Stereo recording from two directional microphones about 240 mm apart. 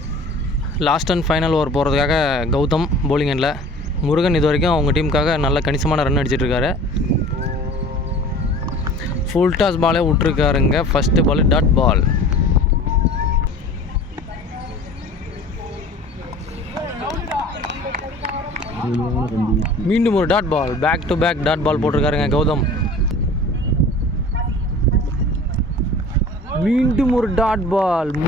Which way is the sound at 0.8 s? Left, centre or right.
Centre.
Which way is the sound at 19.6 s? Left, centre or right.
Centre.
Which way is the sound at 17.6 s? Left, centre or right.
Right.